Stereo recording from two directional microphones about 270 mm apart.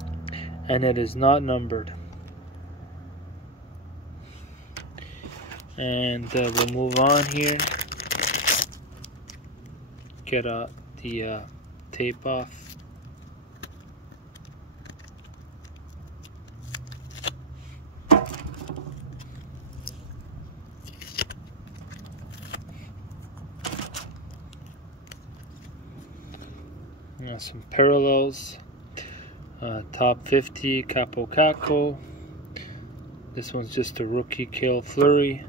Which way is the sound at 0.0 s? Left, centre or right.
Left.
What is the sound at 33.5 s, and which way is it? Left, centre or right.
Speech, left.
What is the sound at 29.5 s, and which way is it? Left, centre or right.
Speech, left.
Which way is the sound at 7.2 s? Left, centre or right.
Left.